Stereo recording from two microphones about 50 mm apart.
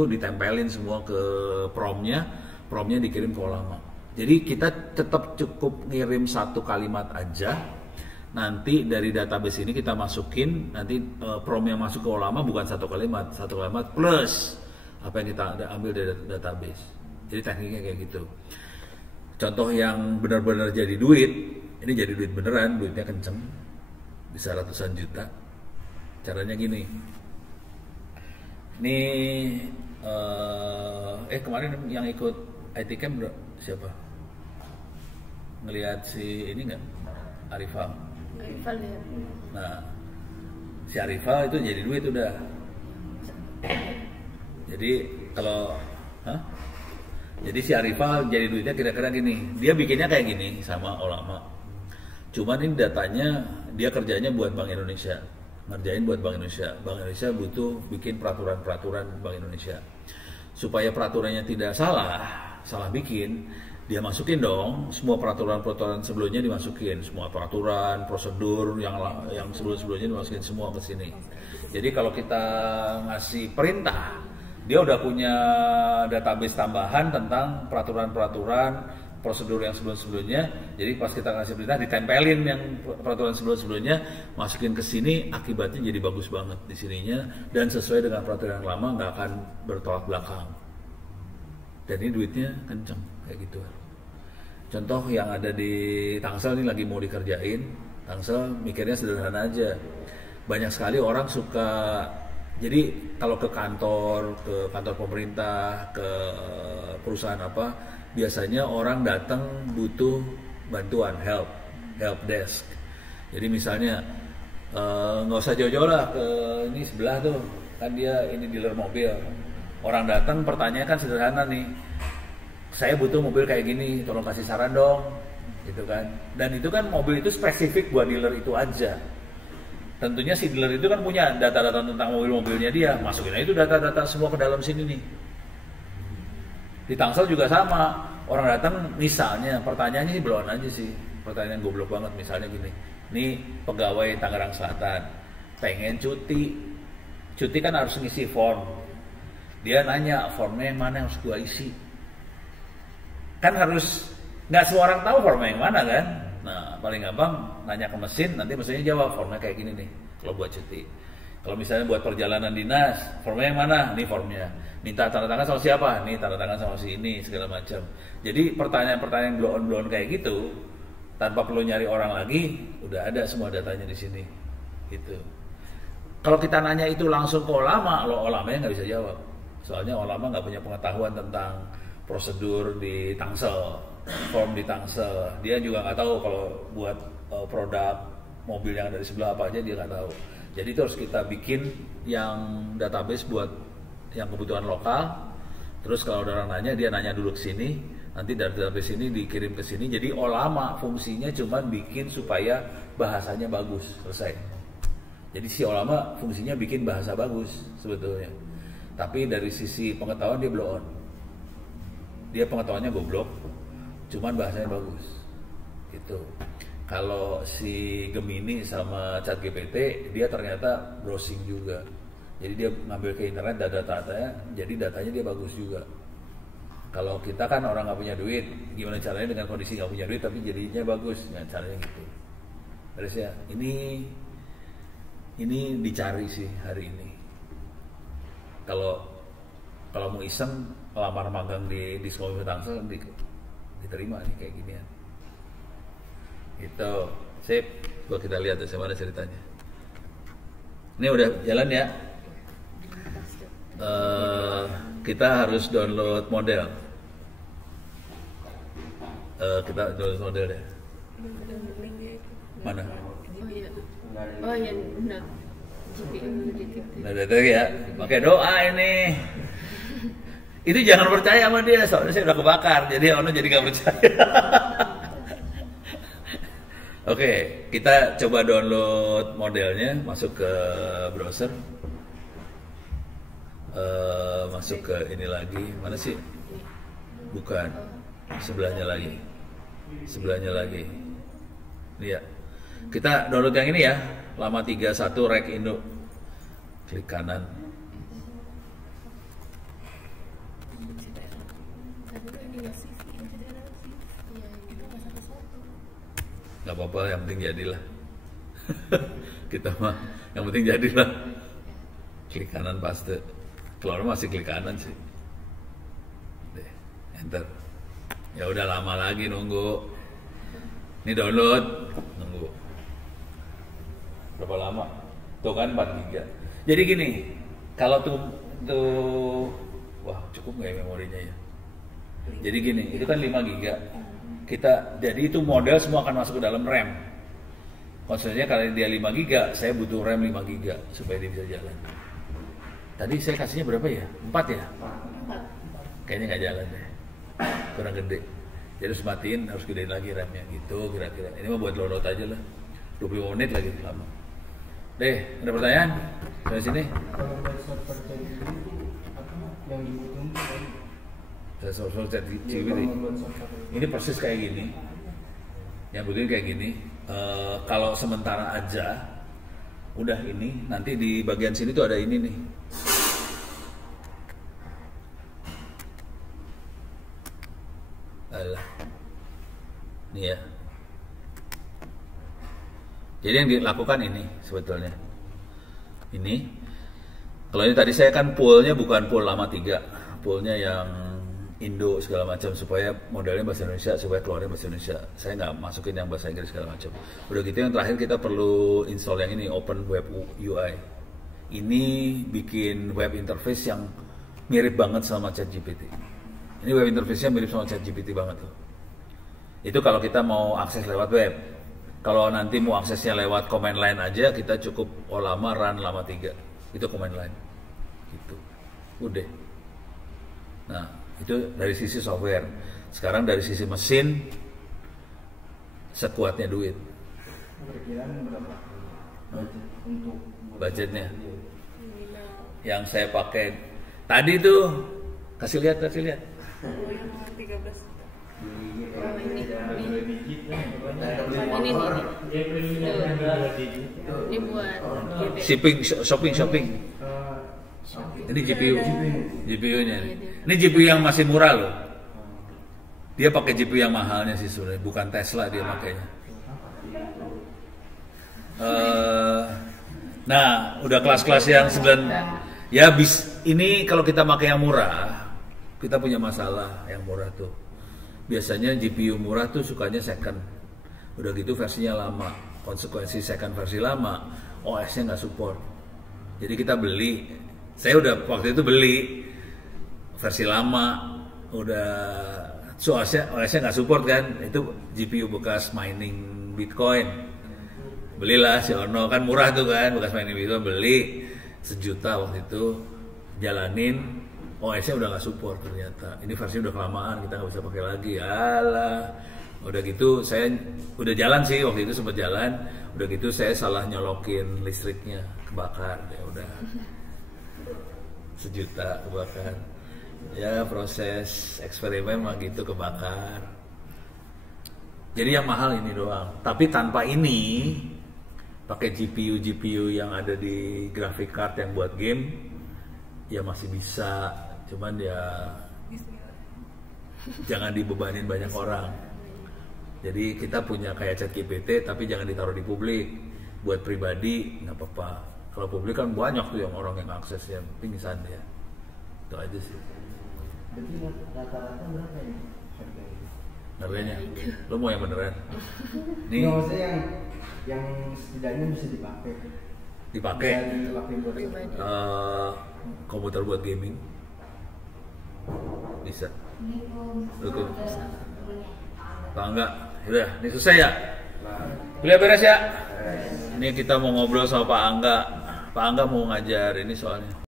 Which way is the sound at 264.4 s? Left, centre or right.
Left.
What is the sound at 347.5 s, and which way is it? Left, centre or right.
A man's voice, centre.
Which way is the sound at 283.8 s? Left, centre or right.
Right.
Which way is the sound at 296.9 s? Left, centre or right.
Right.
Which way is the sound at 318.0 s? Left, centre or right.
Right.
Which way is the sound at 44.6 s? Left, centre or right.
Right.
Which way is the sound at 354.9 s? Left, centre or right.
Right.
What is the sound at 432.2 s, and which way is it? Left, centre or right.
A man's voice, right.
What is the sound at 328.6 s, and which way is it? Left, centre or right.
Mantra, right.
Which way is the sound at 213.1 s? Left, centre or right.
Right.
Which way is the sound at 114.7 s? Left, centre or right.
Right.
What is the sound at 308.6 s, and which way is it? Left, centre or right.
Chuckle, right.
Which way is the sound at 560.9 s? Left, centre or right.
Centre.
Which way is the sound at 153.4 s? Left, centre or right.
Right.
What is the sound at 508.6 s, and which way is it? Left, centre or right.
Speech, right.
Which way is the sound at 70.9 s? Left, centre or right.
Right.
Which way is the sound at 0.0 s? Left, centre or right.
Right.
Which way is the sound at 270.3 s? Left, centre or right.
Right.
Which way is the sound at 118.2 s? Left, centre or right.
Right.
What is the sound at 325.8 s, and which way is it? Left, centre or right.
A man's voice, right.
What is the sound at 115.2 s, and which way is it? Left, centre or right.
Mantra, right.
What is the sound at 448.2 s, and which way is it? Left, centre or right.
A man's voice, right.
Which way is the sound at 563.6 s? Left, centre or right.
Right.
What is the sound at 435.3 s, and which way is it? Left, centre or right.
A man's voice, centre.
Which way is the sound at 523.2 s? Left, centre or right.
Right.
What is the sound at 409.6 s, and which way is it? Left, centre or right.
A man's voice, right.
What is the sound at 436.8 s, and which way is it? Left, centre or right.
Speech, left.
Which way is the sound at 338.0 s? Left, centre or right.
Right.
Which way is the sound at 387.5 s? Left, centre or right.
Centre.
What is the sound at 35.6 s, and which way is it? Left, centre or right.
Speech, right.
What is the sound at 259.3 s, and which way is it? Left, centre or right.
Speech, right.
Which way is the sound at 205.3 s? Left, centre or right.
Right.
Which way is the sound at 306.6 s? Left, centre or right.
Right.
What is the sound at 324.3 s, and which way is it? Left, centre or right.
Mantra, right.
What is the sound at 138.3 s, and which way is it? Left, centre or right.
A man's voice, right.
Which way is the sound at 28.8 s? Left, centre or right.
Right.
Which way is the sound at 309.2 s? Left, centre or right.
Right.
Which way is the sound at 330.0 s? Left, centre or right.
Right.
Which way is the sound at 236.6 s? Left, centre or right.
Right.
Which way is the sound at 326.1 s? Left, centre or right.
Right.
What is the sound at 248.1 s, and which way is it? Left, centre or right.
A man's voice, centre.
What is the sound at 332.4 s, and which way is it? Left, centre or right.
A man's voice, right.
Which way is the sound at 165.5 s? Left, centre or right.
Right.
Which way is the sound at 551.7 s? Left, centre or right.
Right.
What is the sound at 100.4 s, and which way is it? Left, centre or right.
Mantra, right.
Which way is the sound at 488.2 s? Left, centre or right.
Right.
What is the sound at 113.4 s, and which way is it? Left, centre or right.
Mantra, right.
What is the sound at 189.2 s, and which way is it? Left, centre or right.
Speech, right.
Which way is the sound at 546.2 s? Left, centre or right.
Right.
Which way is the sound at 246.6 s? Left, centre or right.
Right.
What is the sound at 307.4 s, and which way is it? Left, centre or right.
A man's voice, right.